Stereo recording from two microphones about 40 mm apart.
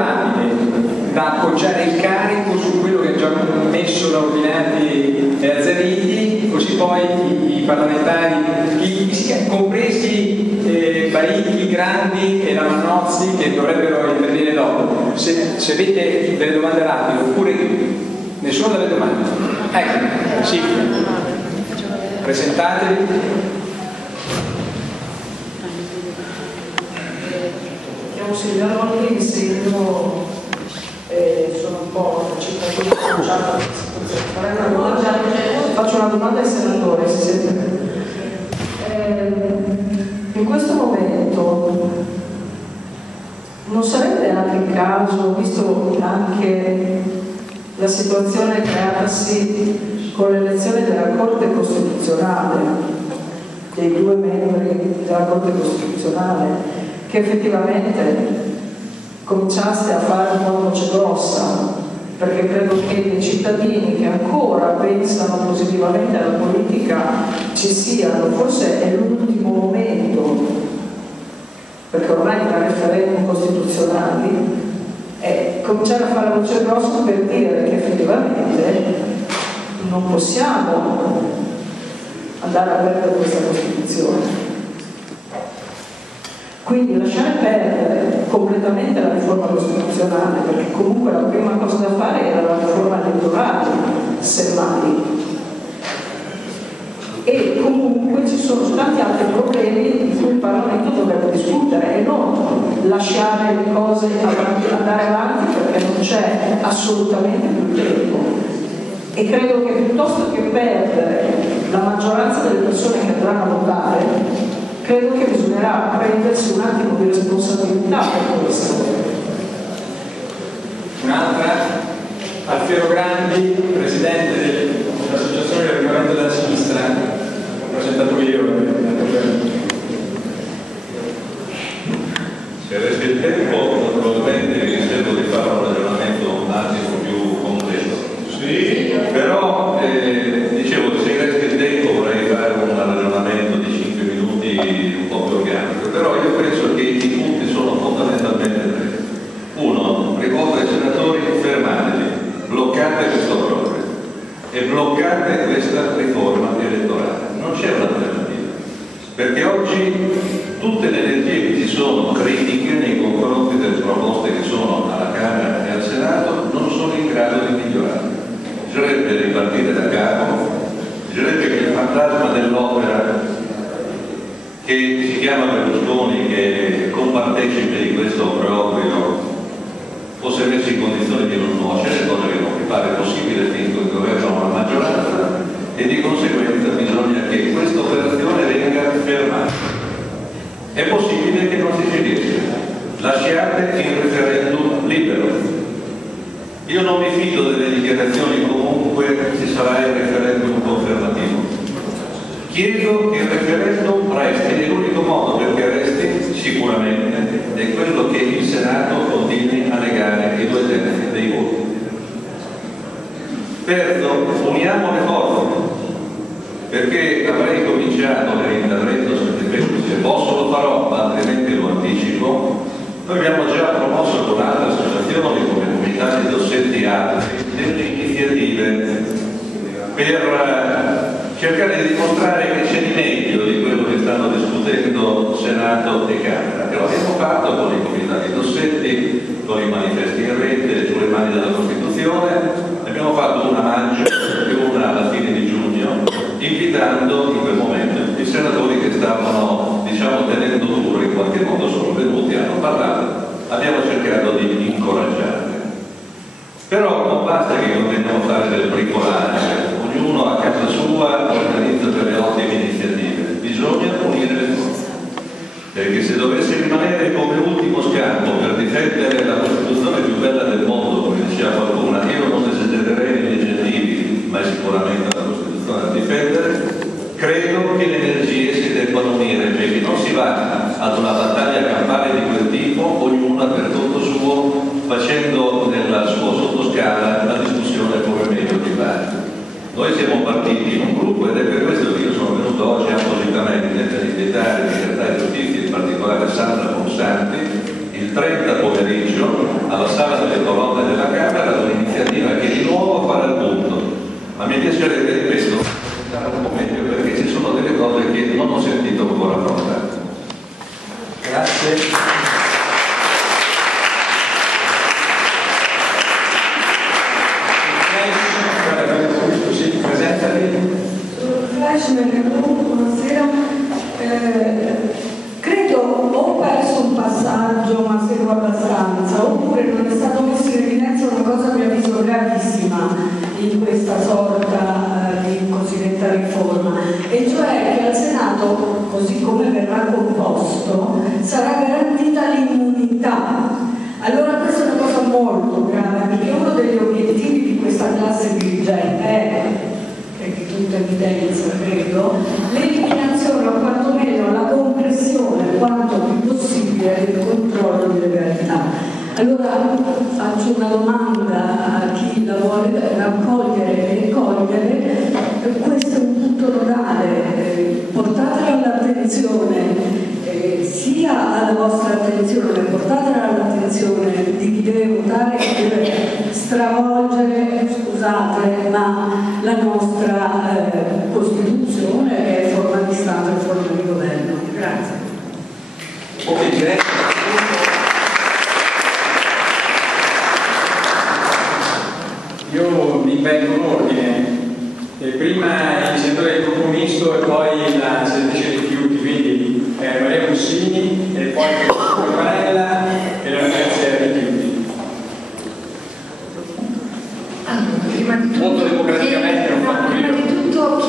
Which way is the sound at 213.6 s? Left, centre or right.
Right.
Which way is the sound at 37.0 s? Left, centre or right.
Right.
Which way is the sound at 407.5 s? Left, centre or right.
Centre.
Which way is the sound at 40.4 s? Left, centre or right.
Right.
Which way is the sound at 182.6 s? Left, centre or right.
Right.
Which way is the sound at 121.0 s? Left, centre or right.
Right.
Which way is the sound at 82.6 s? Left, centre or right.
Right.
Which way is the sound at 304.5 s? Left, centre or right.
Right.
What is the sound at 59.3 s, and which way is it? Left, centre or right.
A man's voice, right.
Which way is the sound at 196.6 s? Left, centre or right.
Right.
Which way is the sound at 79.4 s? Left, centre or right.
Right.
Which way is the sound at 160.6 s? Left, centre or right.
Right.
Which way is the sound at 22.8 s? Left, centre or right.
Centre.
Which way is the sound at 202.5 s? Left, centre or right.
Right.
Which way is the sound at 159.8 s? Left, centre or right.
Right.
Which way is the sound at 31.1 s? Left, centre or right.
Right.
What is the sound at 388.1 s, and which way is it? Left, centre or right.
Applause, centre.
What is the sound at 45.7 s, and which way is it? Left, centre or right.
Music, centre.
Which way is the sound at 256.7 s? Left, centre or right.
Right.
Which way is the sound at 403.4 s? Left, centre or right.
Centre.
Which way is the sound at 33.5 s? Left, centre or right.
Centre.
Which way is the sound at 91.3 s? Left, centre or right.
Right.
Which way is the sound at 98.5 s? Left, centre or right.
Right.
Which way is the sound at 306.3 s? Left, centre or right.
Centre.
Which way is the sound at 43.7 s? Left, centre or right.
Right.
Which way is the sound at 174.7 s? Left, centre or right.
Right.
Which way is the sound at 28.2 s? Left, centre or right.
Right.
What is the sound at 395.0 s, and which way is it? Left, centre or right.
A man's voice, right.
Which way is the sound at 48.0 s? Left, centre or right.
Right.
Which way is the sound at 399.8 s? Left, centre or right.
Right.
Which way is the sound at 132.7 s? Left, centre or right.
Right.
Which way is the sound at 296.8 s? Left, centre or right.
Right.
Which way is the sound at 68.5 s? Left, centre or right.
Right.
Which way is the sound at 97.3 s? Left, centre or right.
Right.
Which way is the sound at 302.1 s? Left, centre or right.
Right.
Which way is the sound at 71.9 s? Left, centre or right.
Right.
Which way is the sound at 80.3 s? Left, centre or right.
Right.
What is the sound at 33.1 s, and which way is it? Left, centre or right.
Speech, right.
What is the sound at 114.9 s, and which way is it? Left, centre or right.
A man's voice, right.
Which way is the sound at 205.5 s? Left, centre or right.
Right.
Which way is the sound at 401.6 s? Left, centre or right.
Right.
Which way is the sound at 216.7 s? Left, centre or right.
Right.